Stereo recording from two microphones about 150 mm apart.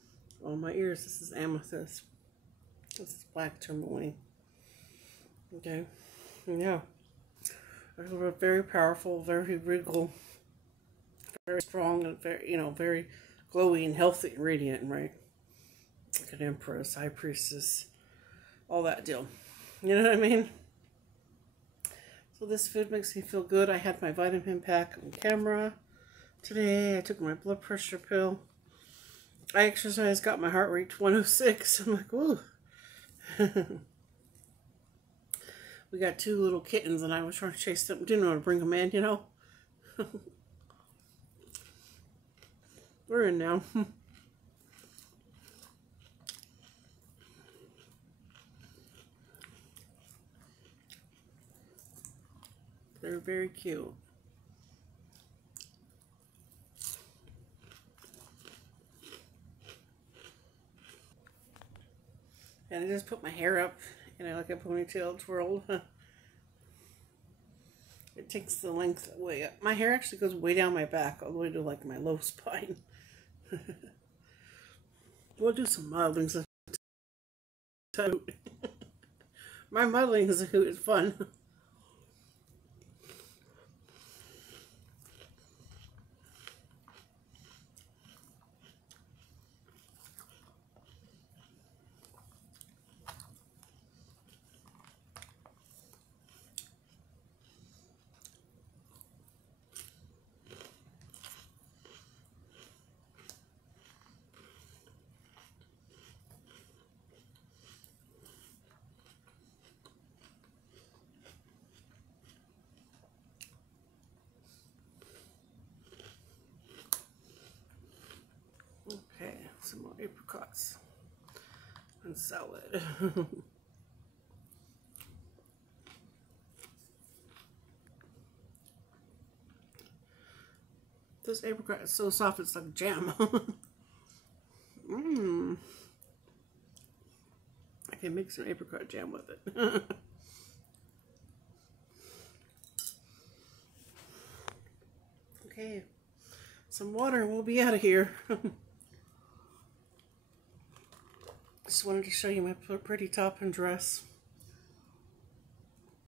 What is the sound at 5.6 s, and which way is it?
Speech, 30° right (ahead or behind).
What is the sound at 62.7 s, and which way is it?
Speech, 20° right (ahead or behind).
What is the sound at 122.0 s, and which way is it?
Speech, 20° right (ahead or behind).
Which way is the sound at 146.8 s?
25° right (ahead or behind).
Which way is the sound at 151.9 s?
35° right (ahead or behind).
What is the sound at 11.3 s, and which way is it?
Speech, 25° right (ahead or behind).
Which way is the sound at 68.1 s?
25° right (ahead or behind).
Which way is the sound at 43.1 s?
20° right (ahead or behind).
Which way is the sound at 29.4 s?
15° right (ahead or behind).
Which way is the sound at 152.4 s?
45° right (ahead or behind).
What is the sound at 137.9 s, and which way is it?
Speech, 20° right (ahead or behind).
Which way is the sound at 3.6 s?
40° right (ahead or behind).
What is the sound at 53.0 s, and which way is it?
Speech, 25° right (ahead or behind).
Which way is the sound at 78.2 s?
20° right (ahead or behind).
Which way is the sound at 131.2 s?
20° right (ahead or behind).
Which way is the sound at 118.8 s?
20° right (ahead or behind).